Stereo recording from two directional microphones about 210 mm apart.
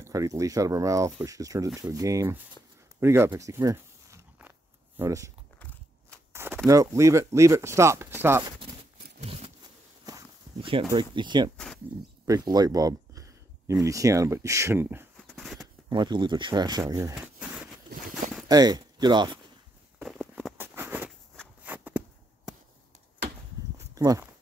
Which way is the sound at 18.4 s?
20° right (ahead or behind).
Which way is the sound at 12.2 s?
20° right (ahead or behind).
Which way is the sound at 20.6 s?
10° right (ahead or behind).